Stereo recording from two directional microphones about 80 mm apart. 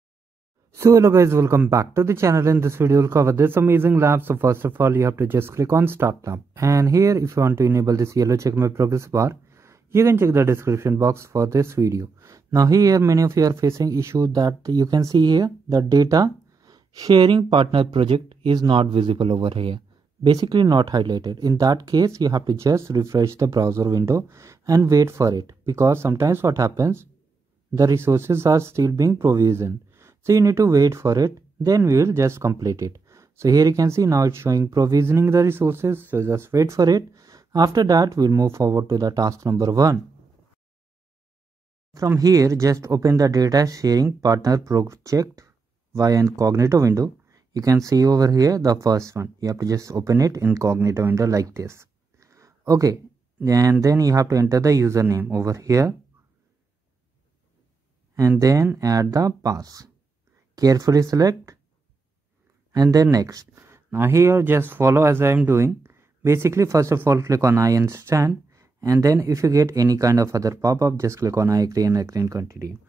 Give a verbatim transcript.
So hello guys, welcome back to the channel. In this video we'll cover this amazing lab. So first of all you have to just click on start lab, and here if you want to enable this yellow check my progress bar, you can check the description box for this video. Now here many of you are facing issue that you can see here the data sharing partner project is not visible over here, basically not highlighted. In that case you have to just refresh the browser window and wait for it, because sometimes what happens, the resources are still being provisioned. So you need to wait for it, then we will just complete it. So here you can see now it's showing provisioning the resources, so just wait for it. After that we'll move forward to the task number one. From here just open the data sharing partner project via incognito window. You can see over here the first one, you have to just open it incognito window like this. Okay, and then you have to enter the username over here and then add the pass. Carefully select and then next. Now here just follow as I am doing. Basically first of all click on I understand, and then if you get any kind of other pop-up just click on I agree and agree and continue.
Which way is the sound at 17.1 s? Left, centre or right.
Right.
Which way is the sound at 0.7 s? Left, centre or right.
Right.